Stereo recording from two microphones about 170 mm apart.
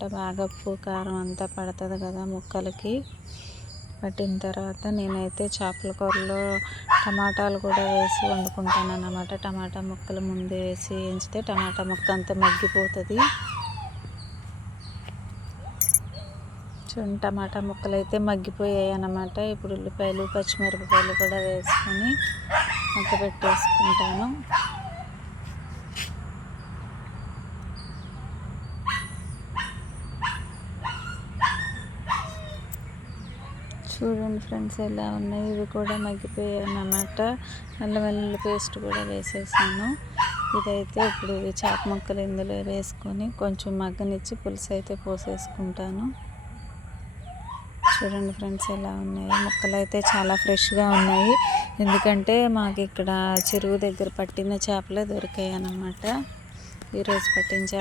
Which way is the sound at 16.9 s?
5° left (ahead or behind).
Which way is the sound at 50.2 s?
30° left (ahead or behind).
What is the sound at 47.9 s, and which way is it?
Speech, 5° left (ahead or behind).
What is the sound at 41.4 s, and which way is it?
Speech, centre (ahead or behind).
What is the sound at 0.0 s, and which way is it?
Speech, 5° right (ahead or behind).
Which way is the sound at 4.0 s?
Centre (ahead or behind).